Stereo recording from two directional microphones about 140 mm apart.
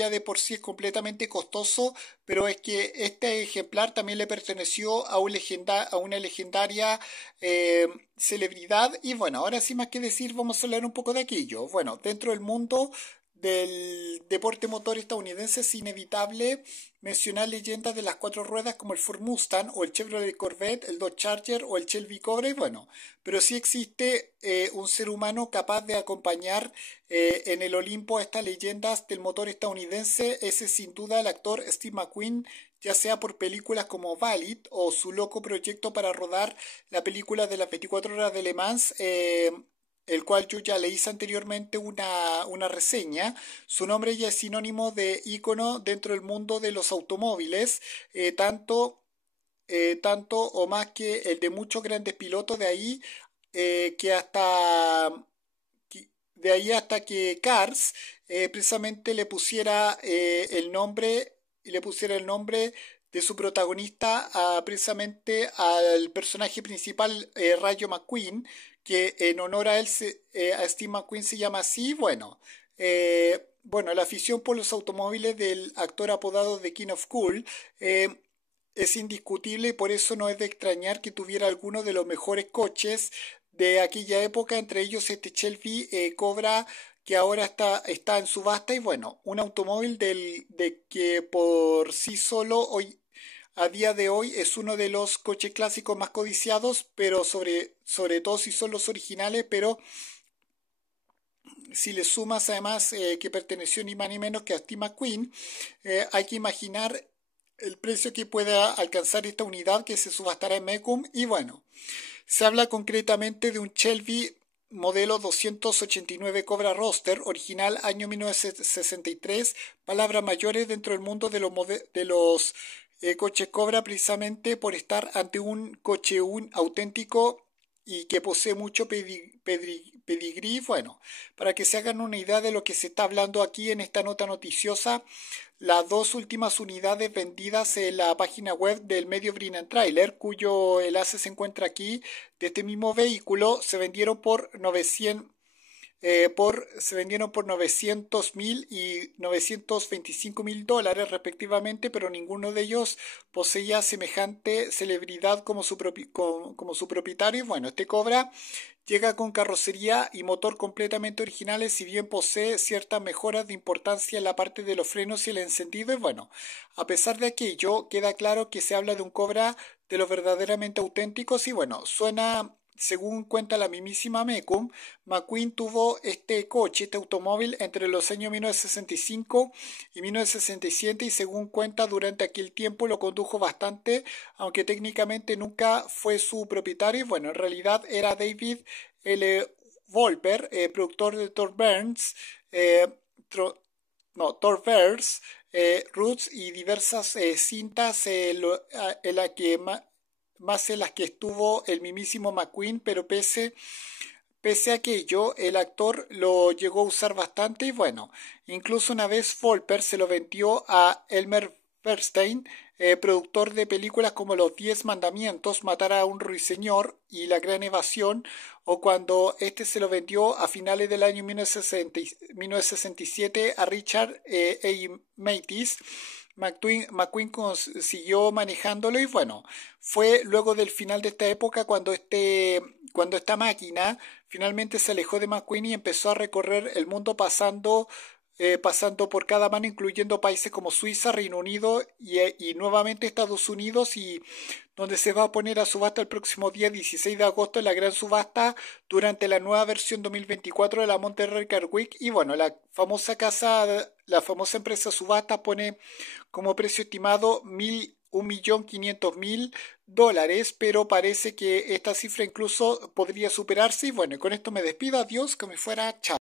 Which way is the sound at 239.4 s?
15° left (ahead or behind).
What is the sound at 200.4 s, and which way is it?
Speech, 25° left (ahead or behind).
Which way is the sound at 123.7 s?
5° left (ahead or behind).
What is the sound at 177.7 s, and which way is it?
Speech, 15° left (ahead or behind).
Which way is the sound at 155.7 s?
20° left (ahead or behind).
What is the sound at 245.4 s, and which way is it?
Speech, 15° left (ahead or behind).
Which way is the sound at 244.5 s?
15° left (ahead or behind).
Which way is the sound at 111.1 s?
15° left (ahead or behind).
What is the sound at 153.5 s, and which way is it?
Speech, 15° left (ahead or behind).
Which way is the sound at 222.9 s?
20° left (ahead or behind).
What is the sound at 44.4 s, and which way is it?
Speech, 15° left (ahead or behind).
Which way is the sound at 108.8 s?
20° left (ahead or behind).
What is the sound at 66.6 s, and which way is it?
Speech, 10° left (ahead or behind).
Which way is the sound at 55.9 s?
10° left (ahead or behind).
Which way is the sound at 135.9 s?
15° left (ahead or behind).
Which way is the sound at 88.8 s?
15° left (ahead or behind).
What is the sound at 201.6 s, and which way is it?
Speech, 15° left (ahead or behind).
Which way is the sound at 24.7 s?
20° left (ahead or behind).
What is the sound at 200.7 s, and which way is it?
Speech, 15° left (ahead or behind).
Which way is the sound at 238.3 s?
20° left (ahead or behind).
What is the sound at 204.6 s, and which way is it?
Speech, 15° left (ahead or behind).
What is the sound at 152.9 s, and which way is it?
Speech, 50° left (ahead or behind).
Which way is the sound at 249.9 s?
15° left (ahead or behind).